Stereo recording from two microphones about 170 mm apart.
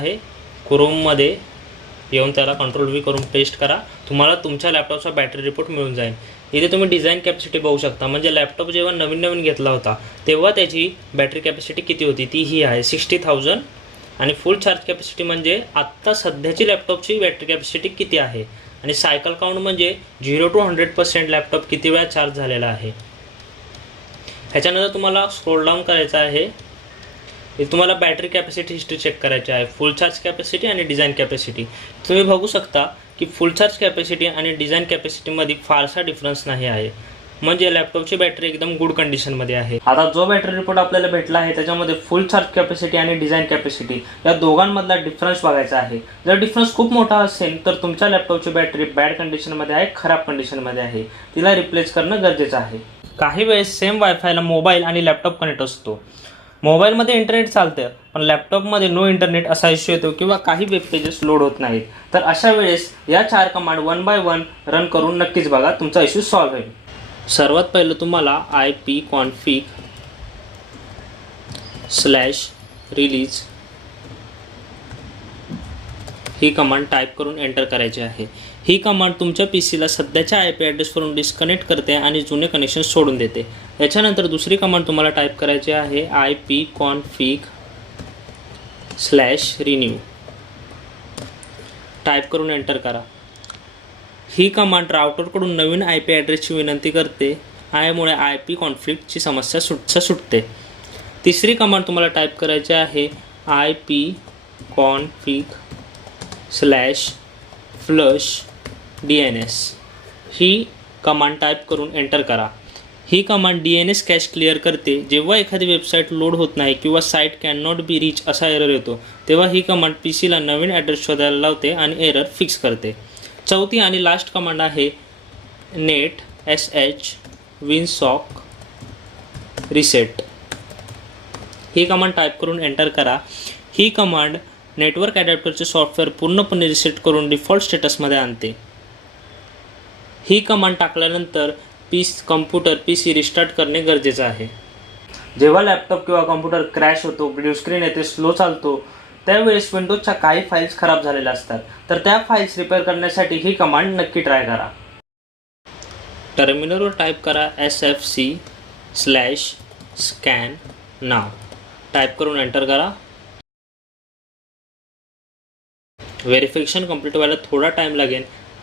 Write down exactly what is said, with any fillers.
आहे क्रोममध्ये येऊन त्याला कंट्रोल व्ही करून पेस्ट करा. तुम्हाला तुमच्या लॅपटॉपचा बॅटरी रिपोर्ट मिळून जाईल. इथे तुम्ही डिझाईन कॅपॅसिटी बघू शकता. म्हणजे लॅपटॉप जेव्हा नवीन नवीन घेतला होता तेव्हा त्याची बॅटरी कॅपॅसिटी किती होती ती ही आहे सिक्स्टी थाउजंड. आणि फुल चार्ज कॅपॅसिटी म्हणजे आत्ता सध्याची लॅपटॉपची बॅटरी कॅपॅसिटी किती आहे. आणि सायकल काउंट म्हणजे zero two hundred percent laptop किती वेळा चार्ज झालेला आहे. ह्याच्यानंतर तुम्हाला स्क्रोल डाऊन करायचं आहे. तुम्हाला बॅटरी कॅपॅसिटी हिस्ट्री चेक करायची आहे. फुल चार्ज कॅपॅसिटी आणि डिझाईन कॅपॅसिटी तुम्ही बघू शकता की फुल चार्ज कॅपॅसिटी आणि डिझाईन कॅपॅसिटीमध्ये फारसा डिफरन्स नाही आहे. म्हणजे लॅपटॉपची बॅटरी एकदम गुड कंडिशनमध्ये आहे. आता जो बॅटरी रिपोर्ट आपल्याला भेटला आहे त्याच्यामध्ये फुल चार्ज कॅपॅसिटी आणि डिझाईन कॅपॅसिटी या दोघांमधला डिफरन्स बघायचा आहे. जर डिफरन्स खूप मोठा असेल तर तुमच्या लॅपटॉपची बॅटरी बॅड कंडिशनमध्ये आहे, खराब कंडिशनमध्ये आहे, तिला रिप्लेस करणं गरजेचं आहे. काही वेळेस सेम वायफायला मोबाईल आणि लॅपटॉप कनेक्ट असतो. मोबाईलमध्ये इंटरनेट चालतं पण लॅपटॉपमध्ये नो इंटरनेट असा इश्यू येतो किंवा काही वेब पेजेस लोड होत नाहीत. तर अशा वेळेस या चार command one by one run करून नक्कीच बघा, तुमचा इश्यू सॉल्व्ह होईल. सर्वात पहिलं तुम्हाला I P config slash release he command type करून एंटर करायची आहे. ही कमांड तुमच्या पी सीला सध्याच्या आय पी ॲड्रेसवरून डिस्कनेक्ट करते आणि जुने कनेक्शन सोडून देते. याच्यानंतर दुसरी कमांड तुम्हाला टाईप करायची आहे I P config slash renew type करून एंटर करा. ही कमांड राउटरकडून नवीन आय पी ॲड्रेसची विनंती करते. यामुळे आय पी कॉन्फ्लिक्टची समस्या सुट सुटते. तिसरी कमांड तुम्हाला टाईप करायची आहे I P config slash flush D N S he command type करून एंटर करा. ही command D N S cash clear करते. जेव्हा एखादी वेबसाईट लोड होत नाही किंवा site can not be reach असा एरर येतो तेव्हा ही कमांड पी सीला नवीन ॲड्रेस शोधायला लावते आणि एरर फिक्स करते. चौथी आणि लास्ट कमांड आहे नेट एस एच विनसॉक रिसेट ही कमांड टाईप करून एंटर करा. ही कमांड नेटवर्क ॲडॅप्टरचे सॉफ्टवेअर पूर्णपणे रिसेट करून डिफॉल्ट स्टेटसमध्ये आणते. ही कमांड टाकल्यानंतर P computer P C restart करणे गरजेचं आहे. जेव्हा लॅपटॉप किंवा कम्प्युटर क्रॅश होतो, ब्लू स्क्रीन येते, स्लो चालतो त्यावेळेस विंडोजच्या काही फाईल्स खराब झालेल्या असतात. तर त्या फाईल्स रिपेअर करण्यासाठी ही कमांड नक्की ट्राय करा. टर्मिनलवर टाईप करा S F C slash scan नाव टाईप करून एंटर करा. व्हेरिफिकेशन कंप्लीट व्हायला थोडा टाईम लागेल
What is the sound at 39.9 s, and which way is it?
A man's voice, 20° right (ahead or behind).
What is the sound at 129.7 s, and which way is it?
Speech, 35° right (ahead or behind).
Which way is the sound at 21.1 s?
40° right (ahead or behind).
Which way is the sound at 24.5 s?
35° right (ahead or behind).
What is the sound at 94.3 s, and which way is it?
Speech, 40° right (ahead or behind).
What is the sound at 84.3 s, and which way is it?
Speech, 35° right (ahead or behind).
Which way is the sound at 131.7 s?
35° right (ahead or behind).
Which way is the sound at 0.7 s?
35° right (ahead or behind).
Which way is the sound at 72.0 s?
35° right (ahead or behind).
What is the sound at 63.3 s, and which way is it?
Speech, 20° right (ahead or behind).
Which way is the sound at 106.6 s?
35° right (ahead or behind).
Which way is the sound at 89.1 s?
35° right (ahead or behind).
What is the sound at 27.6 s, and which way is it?
Speech, 35° right (ahead or behind).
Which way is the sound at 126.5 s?
35° right (ahead or behind).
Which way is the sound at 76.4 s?
35° right (ahead or behind).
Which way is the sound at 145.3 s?
20° right (ahead or behind).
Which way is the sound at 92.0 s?
35° right (ahead or behind).